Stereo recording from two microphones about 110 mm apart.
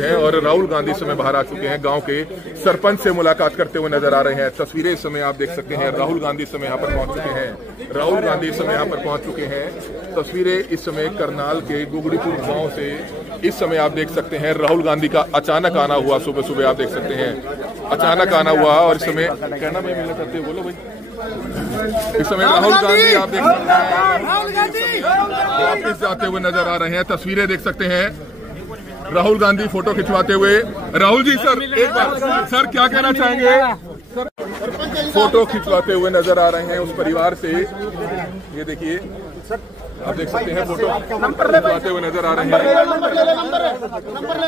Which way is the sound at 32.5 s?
Centre (ahead or behind).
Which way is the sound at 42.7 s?
30° right (ahead or behind).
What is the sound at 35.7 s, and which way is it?
A man's voice, 20° left (ahead or behind).